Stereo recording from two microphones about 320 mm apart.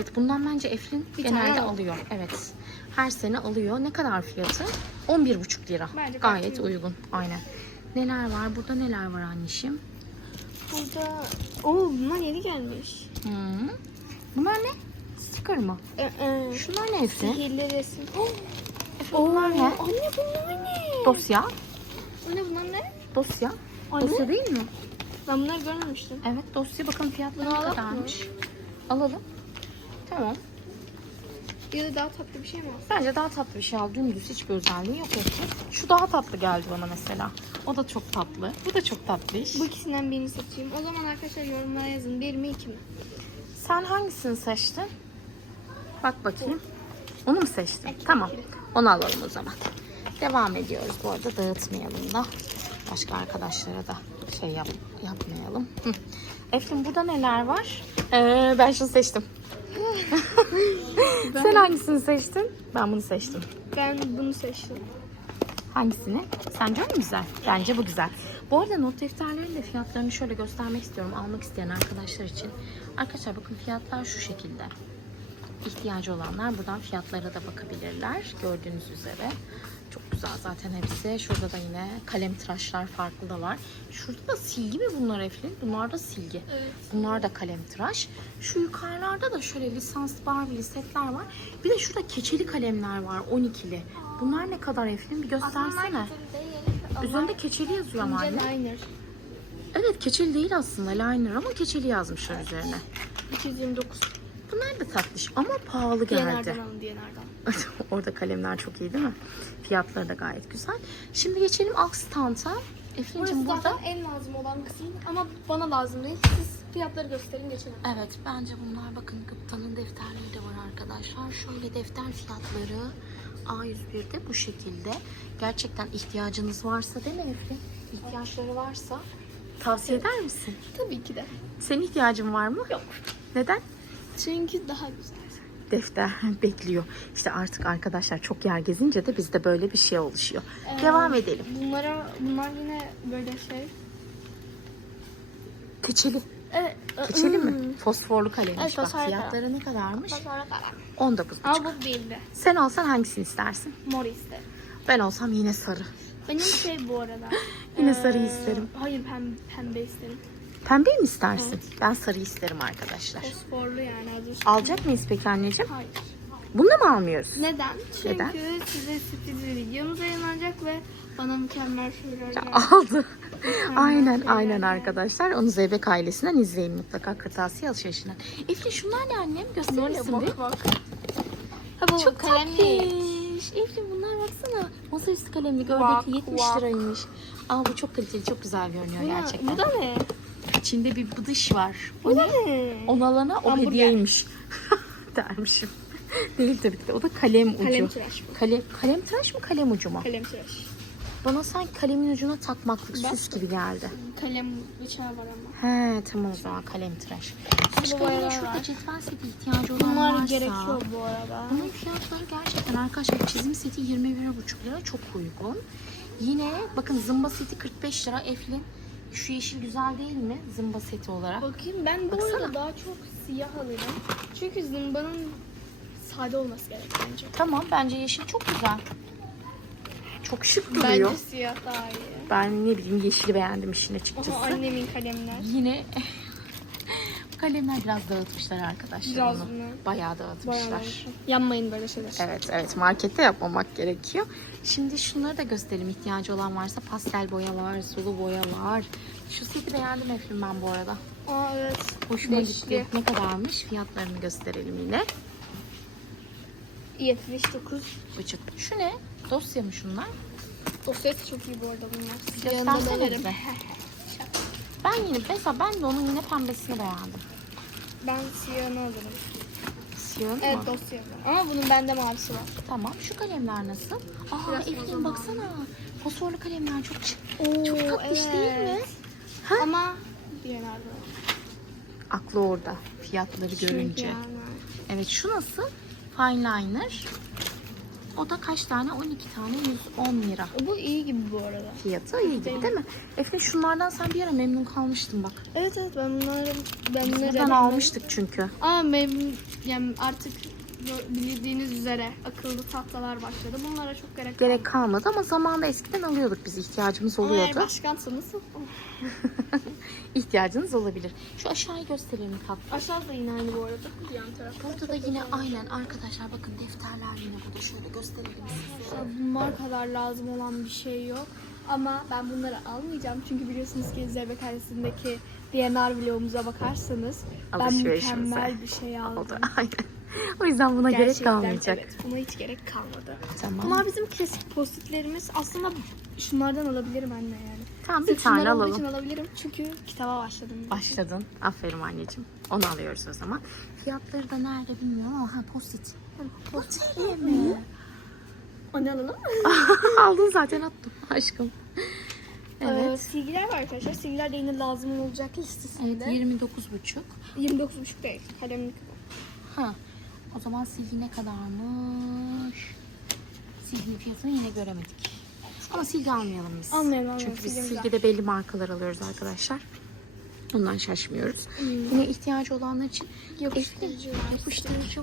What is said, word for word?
Bundan bence Eflin bir genelde alıyor. Evet. Her sene alıyor. Ne kadar fiyatı? on bir buçuk lira. Bence gayet uygun. uygun. Aynen. Neler var? Burada neler var anneciğim? Burada... Oo, bunlar yeni gelmiş. Hmm. Bunlar ne? Sticker mı? Ee, e. Şunlar ne Eflin? Sihirli resim. Oo, bunlar ne? Anne bunlar ne? Dosya. Anne bunlar ne? Dosya. Anne? Dosya değil mi? Ben bunları görmemiştim. Evet, dosya. Bakalım fiyatları ne kadarmış. Alalım. Tamam. Ya da daha tatlı bir şey mi al? Bence daha tatlı bir şey al. Dümdüz, hiçbir özelliği yok. Şu daha tatlı geldi bana mesela. O da çok tatlı. Bu da çok tatlı iş. Bu ikisinden birini seçeyim. O zaman arkadaşlar yorumlara yazın. Bir mi iki mi? Sen hangisini seçtin? Bak bakayım. Onu mu seçtin? Evet, tamam. Onu alalım o zaman. Devam ediyoruz. Bu arada dağıtmayalım da. Başka arkadaşlara da şey yap yapmayalım. Hı. Eflin burada neler var? Ee, ben şunu seçtim. ben... Sen hangisini seçtin? Ben bunu seçtim. Ben bunu seçtim. Hangisini? Sence o mu güzel? Bence bu güzel. Bu arada not defterlerinin de fiyatlarını şöyle göstermek istiyorum. Almak isteyen arkadaşlar için. Arkadaşlar bakın fiyatlar şu şekilde. İhtiyacı olanlar buradan fiyatlara da bakabilirler. Gördüğünüz üzere. Çok güzel zaten hepsi. Şurada da yine kalem tıraşlar farklı da var. Şurada da silgi mi bunlar Eflin? Bunlar da silgi. Evet. Bunlar da kalem tıraş. Şu yukarılarda da şöyle lisans Barbie'li setler var. Bir de şurada keçeli kalemler var on ikili. Bunlar ne kadar Eflin? Bir göstersene. Üzerinde keçeli yazıyor ama anne. Evet, keçeli değil aslında, liner ama keçeli yazmışlar evet. Üzerine. iki yüz yirmi dokuz. Bunlar da tatlış ama pahalı geldi. Diyener'den alın, Diyener'den. Orada kalemler çok iyi değil mi? Fiyatları da gayet güzel. Şimdi geçelim alt standa. Eflin'cim burada en lazım olan kısım ama bana lazım değil. Siz fiyatları gösterin geçelim. Evet, bence bunlar bakın Gıpta'nın defterleri de var arkadaşlar. Şöyle defter fiyatları A yüz bir'de bu şekilde. Gerçekten ihtiyacınız varsa değil mi Eflin? İhtiyaçları varsa tavsiye evet. eder misin? Tabii ki de. Senin ihtiyacın var mı? Yok. Neden? Çünkü daha güzel. Defter bekliyor. İşte artık arkadaşlar çok yer gezince de bizde böyle bir şey oluşuyor. Ee, Devam edelim. Bunlara, bunlar yine böyle şey. Keçeli. Evet. Keçeli ıı, mi? Fosforlu kalemmiş. Evet, bak fiyatları kalem. Ne kadarmış? Fosforlu kalem. on dokuz buçuk. Ama bu değildi. Sen olsan hangisini istersin? Mor isterim. Ben olsam yine sarı. Benim şey bu arada. yine ee, sarı isterim. Hayır, pembe, pembe isterim. Pembe mi istersin? Evet. Ben sarı isterim arkadaşlar. Fosforlu yani. Alacak mıyız peki anneciğim? Hayır. Bunu da mı almıyoruz? Neden? Çünkü Neden? size sürpriz bir videomuz yayınlanacak ve bana mükemmel şeyler geldi. Aldı. Mükemmel aynen şeyler aynen geldi. Arkadaşlar. Onu Zeybek ailesinden izleyin mutlaka. Kırtasiye alışverişinden. Eflin şunlar ne annem? Gösterir misin bir? Bak. Ha, bu çok tatlıymış. Eflin bunlar baksana. Masaüstü kalemli gördüğü yetmiş liraymış. Aa, bu çok kaliteli, çok güzel görünüyor bu gerçekten. Bu da ne? İçinde bir bıdış var. O ne? Onu alana o Hamburger. Hediyeymiş. Dermişim. Değil tabii ki de. O da kalem ucu. Kalem tıraş mı? Kalem, kalem tıraş mı, kalem ucu mu? Kalem tıraş. Bana sanki kalemin ucuna takmaklık Bak. süs gibi geldi. Kalem bıçağı var ama. He tamam o zaman kalem tıraş. Başka yine şurada cetvel seti ihtiyacı olan Bunlar varsa. Bunlar gerekiyor bu arada. Bunun fiyatları gerçekten arkadaşlar çizim seti yirmi bir buçuk lira çok uygun. Yine bakın zımba seti kırk beş lira Eflin. Şu yeşil güzel değil mi? Zımba seti olarak. Bakayım ben bu Baksana. arada daha çok siyah alırım. Çünkü zımbanın sade olması gerek bence. Tamam bence yeşil çok güzel. Çok şık duruyor. Bence siyah daha iyi. Ben ne bileyim yeşili beğendim işin açıkçası. Oha, annemin kalemler. Yine kalemler biraz dağıtmışlar arkadaşlar. Biraz onu. Mı? Bayağı dağıtmışlar. Bayağı yanmayın böyle şeyler. Evet evet markette yapmamak gerekiyor. Şimdi şunları da gösterelim ihtiyacı olan varsa. Pastel boyalar, sulu boyalar. Şu seti beğendim Eflin ben bu arada. Aa evet. Hoşuma gitti. Ne kadarmış? Fiyatlarını gösterelim yine. yetmiş dokuz buçuk. Şu ne? Dosya mı şunlar? Dosyası çok iyi bu arada bunlar. Göstersene bize. Ben yine mesela ben de onun yine pembesini beğendim. Ben siyahını alırım. Siyahını evet, mı? Evet dosyalı. Ama bunun bende mavisi var. Tamam. Şu kalemler nasıl? Aa Eflin baksana. Fosforlu kalemler çok Oo, çok tatlış evet. değil mi? Ha? Ama diğer nerede? Aklı orada. Fiyatları Çünkü görünce. Yani. Evet şu nasıl? Fine liner. O da kaç tane? on iki tane yüz on lira. Bu iyi gibi bu arada. Fiyatı iyi gibi değil mi? Efendim şunlardan sen bir ara memnun kalmıştın bak. Evet evet ben bunları ben bunlardan almıştık çünkü. Aa memnun yani artık bildiğiniz üzere akıllı tahtalar başladı. Bunlara çok gerek, gerek kalmadı. kalmadı ama zamanında eskiden alıyorduk biz ihtiyacımız oluyordu. Ama başkansanız ihtiyacınız olabilir. Şu aşağıyı gösterelim tatlı. Aşağıda yine aynı bu arada. Burada da yine aynen arkadaşlar bakın defterler yine burada şöyle gösterelim size. Bunlar kadar lazım olan bir şey yok. Ama ben bunları almayacağım. Çünkü biliyorsunuz ki Zeybek ailesindeki D N R vlogumuza bakarsanız ben mükemmel bir şey aldım. Oldu. Aynen. O yüzden buna Gerçekten, gerek kalmayacak. Evet, buna hiç gerek kalmadı. Tamam. Ama bizim klasik postitlerimiz aslında şunlardan alabilirim anne yani. Tamam bir Sırf tane alalım. Için alabilirim çünkü kitaba başladım. Başladın. Aferin anneciğim. Onu alıyoruz o zaman. Fiyatları da nerede bilmiyorum ama ha postit. Postit mi? Onu alalım mı? Aldın zaten attım aşkım. Evet. Ee, silgiler var arkadaşlar. Silgiler de yine lazım olacak listesinde. Evet yirmi dokuz buçuk. yirmi dokuz buçuk değil. Kalemlik. Ha. O zaman silgi ne kadarmış? Silginin fiyatını yine göremedik. Ama silgi almayalım biz. Almayalım, almayalım. Çünkü biz silgide belli markalar alıyoruz arkadaşlar. Ondan şaşmıyoruz. Hmm. Yine ihtiyacı olanlar için yapıştırıcı, yapıştırıcı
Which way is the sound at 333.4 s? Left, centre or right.
Centre.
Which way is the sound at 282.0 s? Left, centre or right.
Centre.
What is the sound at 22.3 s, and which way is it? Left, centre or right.
Speech, left.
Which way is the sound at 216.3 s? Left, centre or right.
Centre.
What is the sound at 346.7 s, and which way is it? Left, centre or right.
Speech, centre.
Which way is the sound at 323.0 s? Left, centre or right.
Left.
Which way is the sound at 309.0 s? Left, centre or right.
Centre.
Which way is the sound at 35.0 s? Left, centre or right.
Left.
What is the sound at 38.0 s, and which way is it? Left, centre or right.
Speech, right.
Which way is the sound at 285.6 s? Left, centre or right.
Right.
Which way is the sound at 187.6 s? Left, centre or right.
Centre.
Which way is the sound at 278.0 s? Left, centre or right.
Centre.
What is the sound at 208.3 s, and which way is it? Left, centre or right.
Speech, centre.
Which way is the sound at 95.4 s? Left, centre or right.
Centre.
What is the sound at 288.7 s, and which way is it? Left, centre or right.
Speech, right.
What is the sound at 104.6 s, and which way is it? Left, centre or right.
A woman's voice, centre.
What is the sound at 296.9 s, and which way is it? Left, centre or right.
Speech, left.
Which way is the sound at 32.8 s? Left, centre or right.
Centre.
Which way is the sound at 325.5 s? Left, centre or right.
Centre.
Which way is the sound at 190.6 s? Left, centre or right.
Centre.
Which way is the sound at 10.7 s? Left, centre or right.
Centre.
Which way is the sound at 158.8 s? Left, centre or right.
Centre.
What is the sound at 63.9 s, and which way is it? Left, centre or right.
Speech, centre.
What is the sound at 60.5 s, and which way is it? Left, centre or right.
Speech, left.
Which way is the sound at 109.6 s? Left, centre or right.
Centre.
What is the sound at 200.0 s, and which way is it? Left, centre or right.
Speech, left.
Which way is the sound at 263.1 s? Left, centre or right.
Left.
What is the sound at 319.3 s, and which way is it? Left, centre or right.
A woman's voice, centre.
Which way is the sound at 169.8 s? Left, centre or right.
Centre.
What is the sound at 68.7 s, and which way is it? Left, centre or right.
Speech, right.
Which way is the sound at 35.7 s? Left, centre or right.
Centre.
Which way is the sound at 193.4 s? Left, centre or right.
Left.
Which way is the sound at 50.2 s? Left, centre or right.
Centre.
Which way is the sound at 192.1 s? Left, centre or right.
Left.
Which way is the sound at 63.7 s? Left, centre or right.
Left.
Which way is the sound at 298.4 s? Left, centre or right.
Centre.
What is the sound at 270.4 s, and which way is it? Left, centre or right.
Speech, left.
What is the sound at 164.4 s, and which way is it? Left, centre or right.
Speech, centre.